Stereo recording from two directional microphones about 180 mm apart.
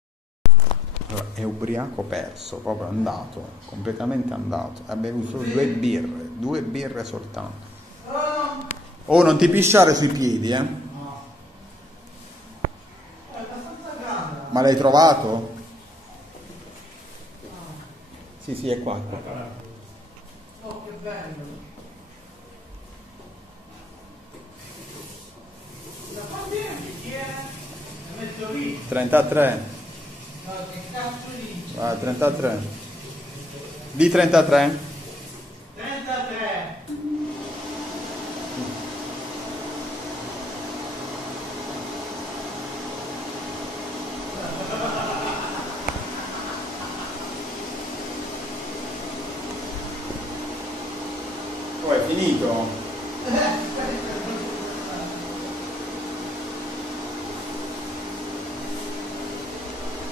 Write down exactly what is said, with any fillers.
Allora, è ubriaco perso, proprio andato, completamente andato. Ha bevuto due birre, due birre soltanto. Oh, non ti pisciare sui piedi, eh? No. È abbastanza grande. Ma l'hai trovato? No. Sì, sì, è qua. È qua. Oh, che bello. Da quanti anni chi è? È meteorite. trentatré. No, che cazzo dici? Ah, trentatré. Di trentatré? trentatré. Oh, è finito?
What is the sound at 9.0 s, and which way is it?
A man's voice, 5° right (ahead or behind).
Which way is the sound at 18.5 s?
30° right (ahead or behind).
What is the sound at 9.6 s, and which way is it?
A man's voice, 15° right (ahead or behind).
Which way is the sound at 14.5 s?
20° right (ahead or behind).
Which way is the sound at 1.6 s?
15° right (ahead or behind).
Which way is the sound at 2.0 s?
Centre (ahead or behind).